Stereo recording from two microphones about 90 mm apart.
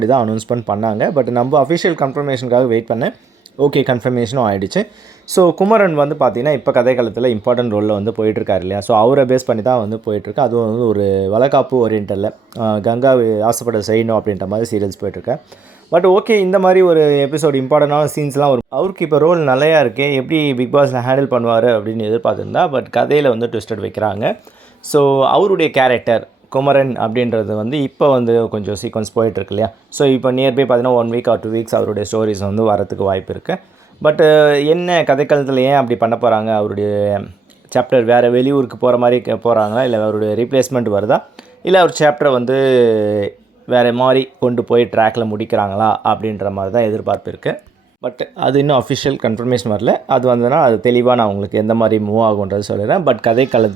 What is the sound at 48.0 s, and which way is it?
Speech, 90° right.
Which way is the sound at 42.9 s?
35° left (ahead or behind).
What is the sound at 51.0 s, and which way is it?
Speech, 25° right (ahead or behind).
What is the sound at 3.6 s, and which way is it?
Speech, 75° right (ahead or behind).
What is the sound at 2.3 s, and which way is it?
Speech, 65° right (ahead or behind).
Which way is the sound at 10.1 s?
65° right (ahead or behind).